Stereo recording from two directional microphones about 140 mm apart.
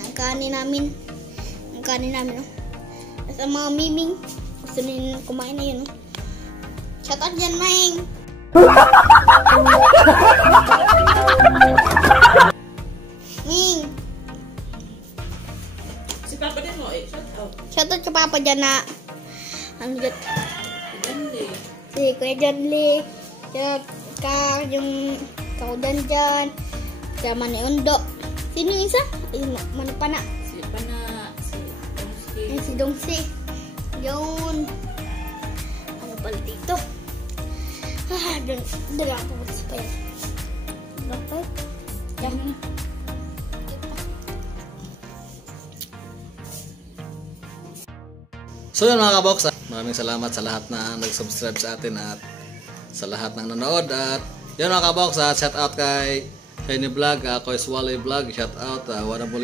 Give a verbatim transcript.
Ang kanin namin. Ang kanin namin, no? Nasa mga miming. Gusto nila kumain na yun, no? Shout out dyan, Maing! Ming! Si Papa din mo eh. Shout out. Shout out ka Papa dyan na. Ano dyan? Si Janli. Si Kuya Janli. Ka yung kaudan dyan. Sa Mani Undo. Sino yung isa? Ay, Mani Pana. Si Pana. Si Dongsi. Ay, si Dongsi. Yun. Ano pala dito? Ah, dun. Dala ako bukas pa yun. Dapat. Yan na. So yun mga kabox, maraming salamat sa lahat na nag-subscribe sa atin at sa lahat ng nanood. At yun mga kabox, shout out kay Shiny Vlog, uh, Kois Wally Vlog, shout out, uh,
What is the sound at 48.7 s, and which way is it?
A man's voice, 10° left (ahead or behind).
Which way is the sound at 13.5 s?
15° right (ahead or behind).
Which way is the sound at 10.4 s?
5° left (ahead or behind).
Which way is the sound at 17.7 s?
20° right (ahead or behind).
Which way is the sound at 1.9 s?
90° right.